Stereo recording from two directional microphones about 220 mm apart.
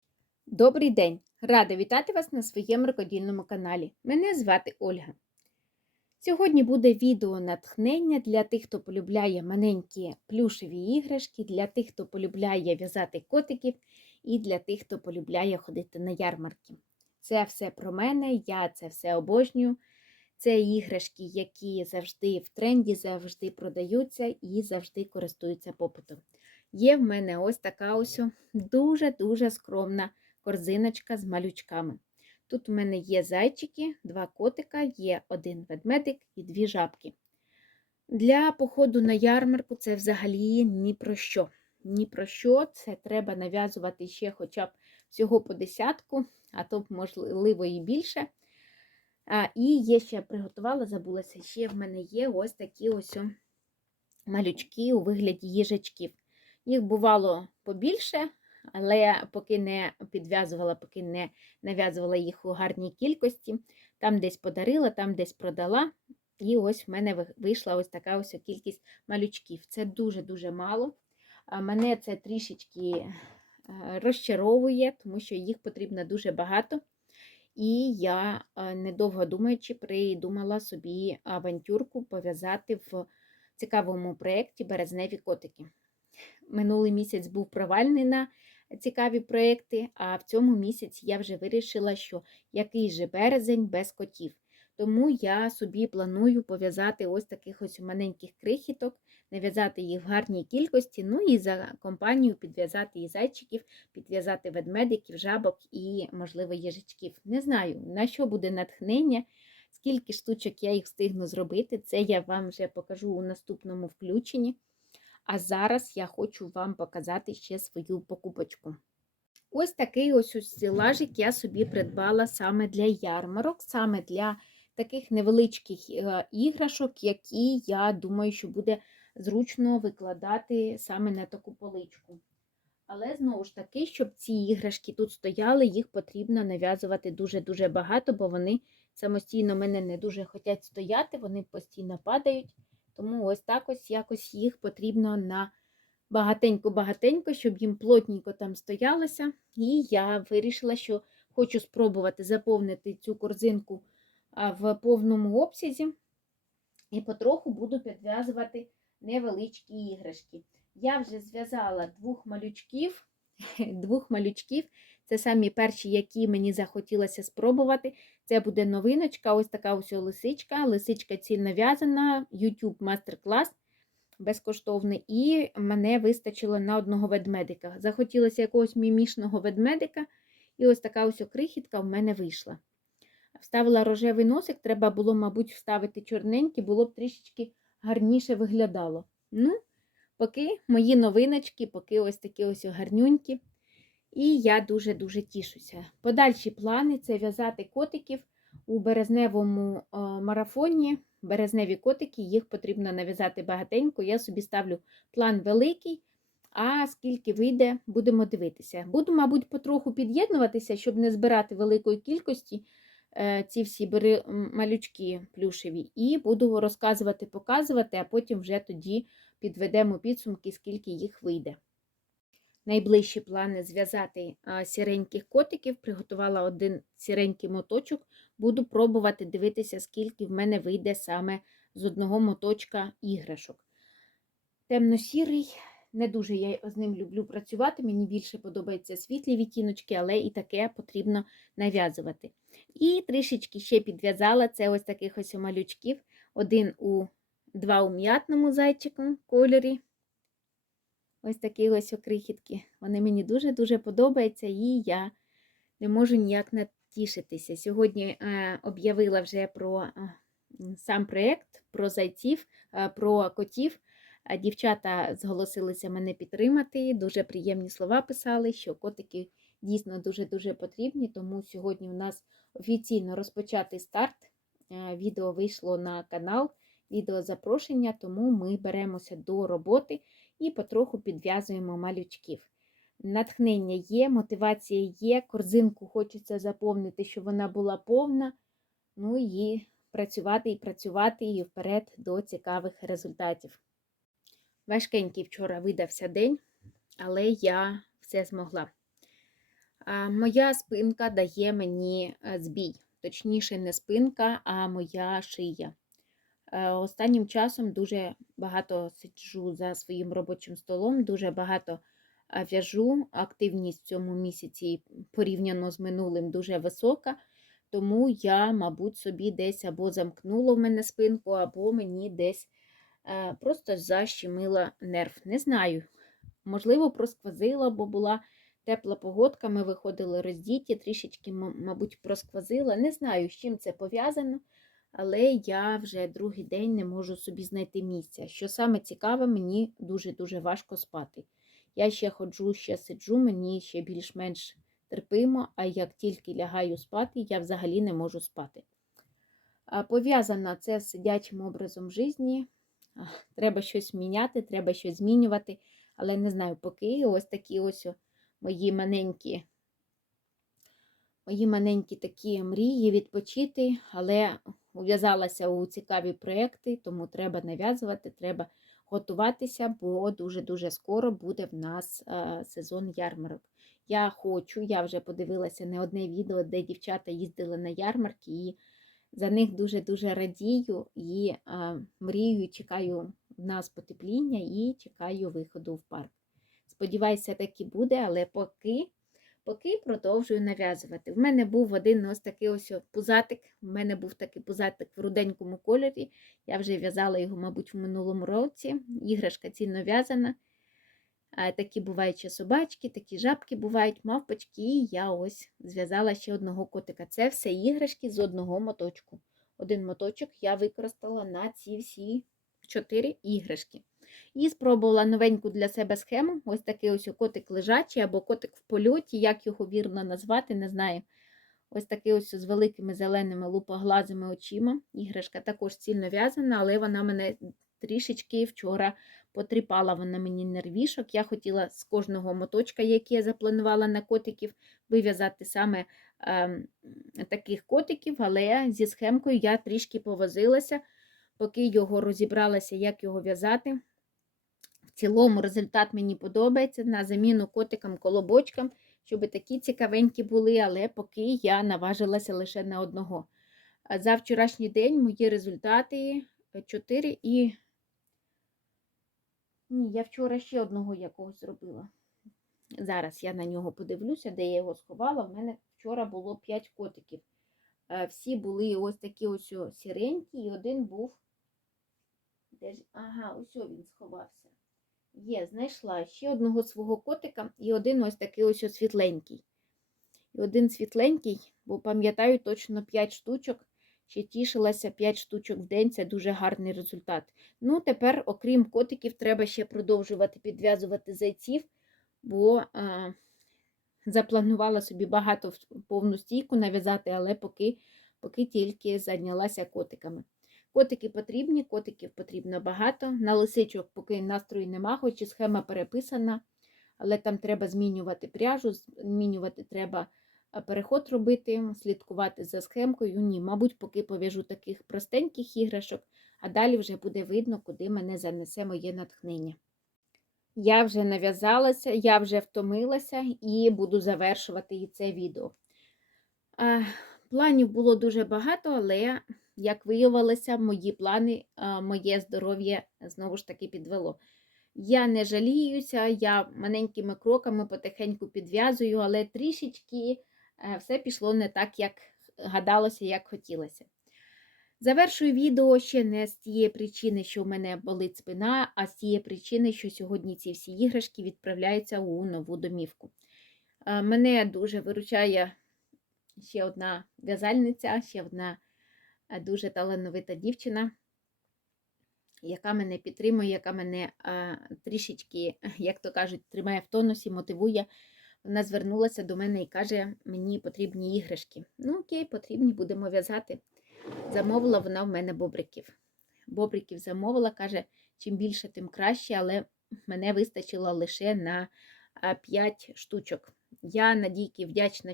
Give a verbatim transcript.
Добрий день! Рада вітати вас на своєму рукодільному каналі. Мене звати Ольга. Сьогодні буде відео натхнення для тих, хто полюбляє маленькі плюшеві іграшки, для тих, хто полюбляє в'язати котиків і для тих, хто полюбляє ходити на ярмарки. Це все про мене, я це все обожнюю. Це іграшки, які завжди в тренді, завжди продаються і завжди користуються попитом. Є в мене ось така ось дуже-дуже скромна корзиночка з малючками. Тут у мене є зайчики, два котика, є один ведмедик і дві жабки. Для походу на ярмарку це взагалі ні про що. Ні про що, це треба нав'язувати ще хоча б всього по десятку, а то можливо і більше. А, і є ще, я приготувала, забулася, ще в мене є ось такі ось малючки у вигляді їжачків. Їх бувало побільше, але поки не підв'язувала, поки не нав'язувала їх у гарній кількості, там десь подарила, там десь продала. І ось в мене вийшла ось така ось кількість малючків. Це дуже-дуже мало. Мене це трішечки розчаровує, тому що їх потрібно дуже багато. І я, недовго думаючи, придумала собі авантюрку пов'язати в цікавому проєкті «Березневі котики». Минулий місяць був провальний на цікаві проєкти, а в цьому місяці я вже вирішила, що який же березень без котів. Тому я собі планую пов'язати ось таких ось маленьких крихіток, нав'язати їх в гарній кількості, ну і за компанію підв'язати і зайчиків, підв'язати ведмедиків, жабок і, можливо, їжачків. Не знаю, на що буде натхнення, скільки штучок я їх встигну зробити, це я вам вже покажу у наступному включенні. А зараз я хочу вам показати ще свою покупочку. Ось такий ось стелажик я собі придбала саме для ярмарок, саме для таких невеличких іграшок, які, я думаю, що буде зручно викладати саме на таку поличку. Але, знову ж таки, щоб ці іграшки тут стояли, їх потрібно нав'язувати дуже-дуже багато, бо вони самостійно мене не дуже хочуть стояти, вони постійно падають. Тому ось так ось якось їх потрібно на багатенько-багатенько, щоб їм плотненько там стоялося. І я вирішила, що хочу спробувати заповнити цю корзинку в повному обсязі. І потроху буду підв'язувати невеличкі іграшки. Я вже зв'язала двох малючків. Двох малючків. Це самі перші, які мені захотілося спробувати. Це буде новиночка, ось така ось лисичка. Лисичка цільнов'язана, YouTube мастер-клас безкоштовний. І мене вистачило на одного ведмедика. Захотілося якогось мімішного ведмедика. І ось така ось крихітка в мене вийшла. Вставила рожевий носик, треба було, мабуть, вставити чорненький, було б трішечки гарніше виглядало. Ну, поки мої новиночки, поки ось такі ось гарнюнькі. І я дуже-дуже тішуся. Подальші плани – це в'язати котиків у березневому марафоні. Березневі котики, їх потрібно нав'язати багатенько. Я собі ставлю план великий, а скільки вийде, будемо дивитися. Буду, мабуть, потроху під'єднуватися, щоб не збирати великої кількості ці всі малючки плюшеві. І буду розказувати, показувати, а потім вже тоді підведемо підсумки, скільки їх вийде. Найближчі плани зв'язати сіреньких котиків. Приготувала один сіренький моточок. Буду пробувати дивитися, скільки в мене вийде саме з одного моточка іграшок. Темно-сірий. Не дуже я з ним люблю працювати. Мені більше подобаються світлі відтіночки, але і таке потрібно нав'язувати. І трішечки ще підв'язала це ось таких ось малючків. Один у два у м'ятному зайчику кольорі. Ось такі ось крихітки. Вони мені дуже-дуже подобаються і я не можу ніяк натішитися. Сьогодні е, об'явила вже про е, сам проєкт, про зайців, е, про котів. Дівчата зголосилися мене підтримати, дуже приємні слова писали, що котики дійсно дуже-дуже потрібні, тому сьогодні у нас офіційно розпочатий старт. Е, відео вийшло на канал, відео запрошення, тому ми беремося до роботи і потроху підв'язуємо малючків. Натхнення є, мотивація є, корзинку хочеться заповнити, щоб вона була повна. Ну і працювати і працювати і вперед до цікавих результатів. Важкенький вчора видався день, але я все змогла. Моя спинка дає мені збій. Точніше, не спинка, а моя шия. Останнім часом дуже багато сиджу за своїм робочим столом, дуже багато в'яжу. Активність в цьому місяці порівняно з минулим дуже висока, тому я, мабуть, собі десь або замкнула в мене спинку, або мені десь просто защемила нерв. Не знаю, можливо, просквозила, бо була тепла погодка, ми виходили роздіті, трішечки, мабуть, просквозила. Не знаю, з чим це пов'язано, але я вже другий день не можу собі знайти місця. Що саме цікаве, мені дуже-дуже важко спати. Я ще ходжу, ще сиджу, мені ще більш-менш терпимо, а як тільки лягаю спати, я взагалі не можу спати. Пов'язано це з сидячим образом життя. Треба щось міняти, треба щось змінювати, але не знаю, поки ось такі ось мої маленькі, мої маленькі такі мрії відпочити, але ув'язалася у цікаві проєкти, тому треба нав'язувати, треба готуватися, бо дуже-дуже скоро буде в нас а, сезон ярмарок. Я хочу, я вже подивилася не одне відео, де дівчата їздили на ярмарки, і за них дуже-дуже радію і а, мрію, чекаю в нас потепління і чекаю виходу в парк. Сподіваюся, так і буде, але поки, поки продовжую нав'язувати. В мене був один ось такий ось пузатик, в мене був такий пузатик в руденькому кольорі. Я вже в'язала його, мабуть, в минулому році. Іграшка цінно в'язана. Такі бувають ще собачки, такі жабки бувають, мавпочки. І я ось зв'язала ще одного котика. Це все іграшки з одного моточку. Один моточок я використала на ці всі чотири іграшки. І спробувала новеньку для себе схему. Ось такий ось котик лежачий або котик в польоті, як його вірно назвати, не знаю. Ось такий ось з великими зеленими лупоглазими очима. Іграшка також цільно в'язана, але вона мене трішечки вчора потріпала, вона мені нервішок. Я хотіла з кожного моточка, який я запланувала на котиків, вив'язати саме е, таких котиків, але зі схемкою я трішки повозилася, поки його розібралася, як його в'язати. В цілому результат мені подобається, на заміну котикам-колобочкам, щоб такі цікавенькі були, але поки я наважилася лише на одного. За вчорашній день мої результати чотири і... Ні, я вчора ще одного якогось зробила. Зараз я на нього подивлюся, де я його сховала. В мене вчора було п'ять котиків. Всі були ось такі ось сіренькі, і один був... Де ж... Ага, ось він сховався. Є, знайшла ще одного свого котика і один ось такий ось світленький. І один світленький, бо пам'ятаю точно п'ять штучок, ще тішилася п'ять штучок в день, це дуже гарний результат. Ну, тепер, окрім котиків, треба ще продовжувати підв'язувати зайців, бо а, запланувала собі багато повну стійку нав'язати, але поки, поки тільки зайнялася котиками. Котики потрібні, котиків потрібно багато. На лисичок поки настрою нема, хоч і схема переписана, але там треба змінювати пряжу, змінювати треба переход робити, слідкувати за схемкою. Ні, мабуть, поки пов'яжу таких простеньких іграшок, а далі вже буде видно, куди мене занесе моє натхнення. Я вже нав'язалася, я вже втомилася і буду завершувати і це відео. Планів було дуже багато, але... Як виявилося, мої плани, моє здоров'я знову ж таки підвело. Я не жаліюся, я маленькими кроками потихеньку підв'язую, але трішечки все пішло не так, як гадалося, як хотілося. Завершую відео ще не з тієї причини, що в мене болить спина, а з тієї причини, що сьогодні ці всі іграшки відправляються у нову домівку. Мене дуже виручає ще одна в'язальниця, ще одна дуже талановита дівчина, яка мене підтримує, яка мене а, трішечки, як то кажуть, тримає в тонусі, мотивує. Вона звернулася до мене і каже, мені потрібні іграшки. Ну окей, потрібні, будемо в'язати. Замовила вона в мене бобриків. Бобриків замовила, каже, чим більше, тим краще, але мене вистачило лише на п'ять штучок. Я Надійки вдячна,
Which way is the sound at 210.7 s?
25° left (ahead or behind).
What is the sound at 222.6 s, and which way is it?
Speech, 25° left (ahead or behind).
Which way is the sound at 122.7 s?
30° left (ahead or behind).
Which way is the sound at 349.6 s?
20° left (ahead or behind).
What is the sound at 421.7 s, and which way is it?
Speech, 35° left (ahead or behind).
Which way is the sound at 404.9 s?
35° left (ahead or behind).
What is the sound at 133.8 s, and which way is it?
Speech, 30° left (ahead or behind).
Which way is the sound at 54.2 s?
30° left (ahead or behind).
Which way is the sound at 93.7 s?
30° left (ahead or behind).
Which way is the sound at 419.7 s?
30° left (ahead or behind).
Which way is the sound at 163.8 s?
25° left (ahead or behind).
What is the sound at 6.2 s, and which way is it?
A woman's voice, 35° left (ahead or behind).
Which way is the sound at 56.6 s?
30° left (ahead or behind).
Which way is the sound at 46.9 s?
30° left (ahead or behind).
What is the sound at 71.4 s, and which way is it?
Speech, 15° left (ahead or behind).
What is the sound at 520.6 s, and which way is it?
Speech, 25° left (ahead or behind).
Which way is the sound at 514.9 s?
30° left (ahead or behind).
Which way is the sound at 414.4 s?
35° left (ahead or behind).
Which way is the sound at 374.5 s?
25° left (ahead or behind).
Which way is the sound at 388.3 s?
45° left (ahead or behind).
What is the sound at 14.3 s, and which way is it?
A woman's voice, 25° left (ahead or behind).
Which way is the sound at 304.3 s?
35° left (ahead or behind).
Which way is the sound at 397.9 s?
35° left (ahead or behind).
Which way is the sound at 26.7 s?
50° left (ahead or behind).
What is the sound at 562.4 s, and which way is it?
Speech, 35° left (ahead or behind).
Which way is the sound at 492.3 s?
45° left (ahead or behind).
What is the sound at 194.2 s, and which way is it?
Speech, 50° left (ahead or behind).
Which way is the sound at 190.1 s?
40° left (ahead or behind).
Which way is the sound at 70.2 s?
35° left (ahead or behind).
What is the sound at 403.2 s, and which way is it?
Speech, 35° left (ahead or behind).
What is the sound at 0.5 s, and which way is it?
A woman's voice, 25° left (ahead or behind).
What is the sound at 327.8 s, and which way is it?
Speech, 30° left (ahead or behind).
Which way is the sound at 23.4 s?
25° left (ahead or behind).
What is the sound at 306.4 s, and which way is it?
Speech, 35° left (ahead or behind).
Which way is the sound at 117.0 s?
25° left (ahead or behind).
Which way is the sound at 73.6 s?
25° left (ahead or behind).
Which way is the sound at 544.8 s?
45° left (ahead or behind).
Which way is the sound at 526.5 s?
40° left (ahead or behind).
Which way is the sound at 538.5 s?
35° left (ahead or behind).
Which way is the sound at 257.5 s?
50° left (ahead or behind).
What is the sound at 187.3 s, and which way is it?
A woman's voice, 25° left (ahead or behind).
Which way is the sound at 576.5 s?
35° left (ahead or behind).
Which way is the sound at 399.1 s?
35° left (ahead or behind).